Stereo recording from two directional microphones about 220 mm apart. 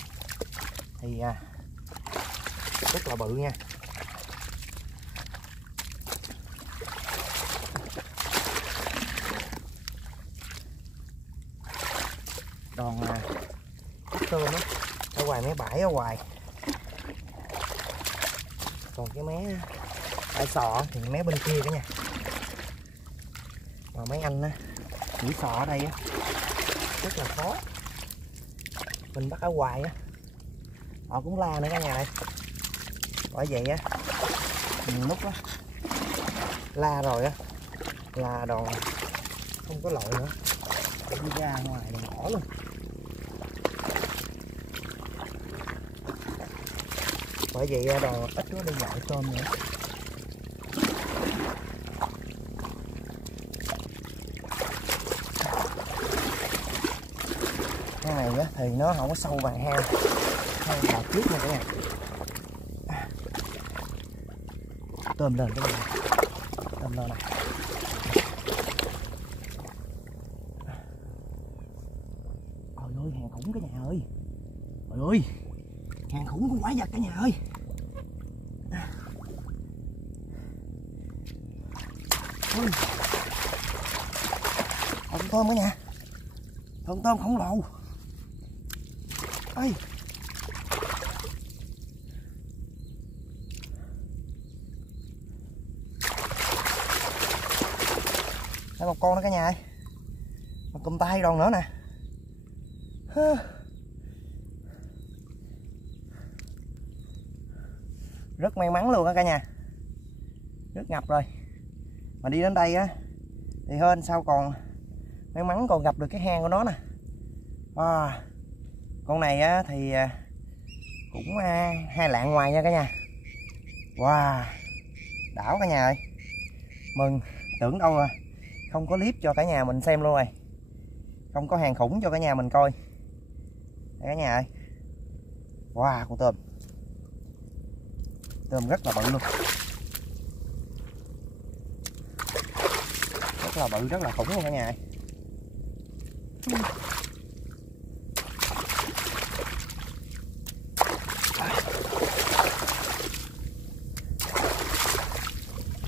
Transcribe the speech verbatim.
Thì à, rất là bự nha. Còn à, tôm á ở ngoài mấy bãi ở ngoài. Còn cái mé bãi sọ thì mé bên kia cả nha. Mà mấy anh á nhỉ sọ ở đây á rất là khó. Mình bắt ở ngoài á họ cũng la nữa cả nhà này. Bởi vậy á lúc đó la rồi á là đòn không có lội nữa, đi ra ngoài là mỏ luôn. Bởi vậy đòn ít có đi lội tôm nữa. Cái này á thì nó không có sâu bằng heo heo bạc trước nha cả nhà. Tôm lên cái này, tôm lên này. Ôi ơi hàng khủng cả nhà ơi. Ôi ơi hàng khủng con quái vật cả nhà ơi. Ôi con tôm cả nhà, con tôm khổng lồ. Ây đây một con nữa cả nhà ơi, một cụm tay đòn nữa nè. Rất may mắn luôn á cả nhà, rất ngập rồi mà đi đến đây á thì hơn sao còn may mắn còn gặp được cái hang của nó nè. À, con này á thì cũng à, hai lạng ngoài nha cả nhà. Wow đảo cả nhà ơi, mừng, tưởng đâu rồi không có clip cho cả nhà mình xem luôn rồi, không có hàng khủng cho cả nhà mình coi. Đây cả nhà ơi, wow con tôm tôm rất là bự luôn, rất là bự, rất là khủng luôn cả nhà ơi.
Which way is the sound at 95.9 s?
10° left (ahead or behind).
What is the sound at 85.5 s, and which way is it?
Speech, 15° left (ahead or behind).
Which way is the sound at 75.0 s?
5° left (ahead or behind).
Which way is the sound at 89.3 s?
10° left (ahead or behind).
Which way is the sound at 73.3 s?
5° left (ahead or behind).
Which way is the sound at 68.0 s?
5° left (ahead or behind).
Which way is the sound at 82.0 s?
5° left (ahead or behind).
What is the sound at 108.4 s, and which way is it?
Speech, 5° left (ahead or behind).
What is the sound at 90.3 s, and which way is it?
Trickle, 5° left (ahead or behind).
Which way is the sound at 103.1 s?
20° left (ahead or behind).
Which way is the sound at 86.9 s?
5° left (ahead or behind).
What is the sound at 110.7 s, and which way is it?
Speech, 10° left (ahead or behind).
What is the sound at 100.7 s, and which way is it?
Speech, 20° left (ahead or behind).